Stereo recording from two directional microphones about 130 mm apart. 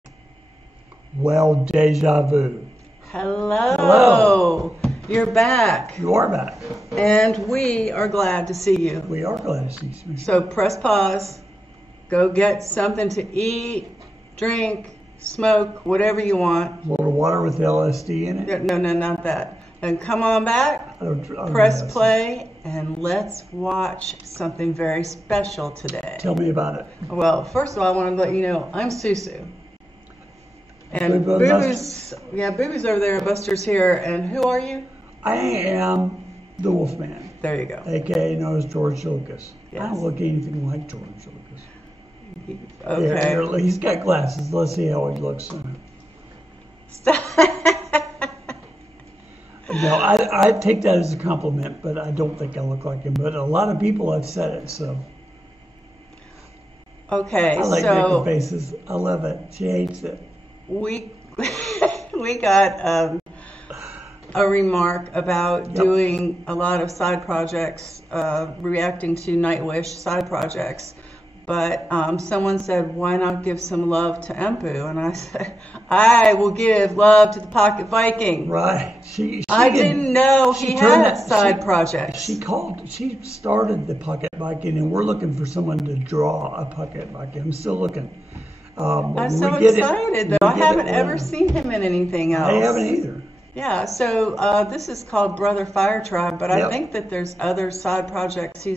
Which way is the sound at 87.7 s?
Centre (ahead or behind).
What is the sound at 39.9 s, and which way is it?
A man's voice, 25° right (ahead or behind).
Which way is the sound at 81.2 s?
Centre (ahead or behind).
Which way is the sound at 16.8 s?
15° right (ahead or behind).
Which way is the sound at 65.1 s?
5° left (ahead or behind).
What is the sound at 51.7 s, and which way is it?
A man's voice, 25° right (ahead or behind).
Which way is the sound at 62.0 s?
5° left (ahead or behind).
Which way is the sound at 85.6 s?
30° right (ahead or behind).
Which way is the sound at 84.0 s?
10° right (ahead or behind).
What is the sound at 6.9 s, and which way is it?
A woman's voice, 5° left (ahead or behind).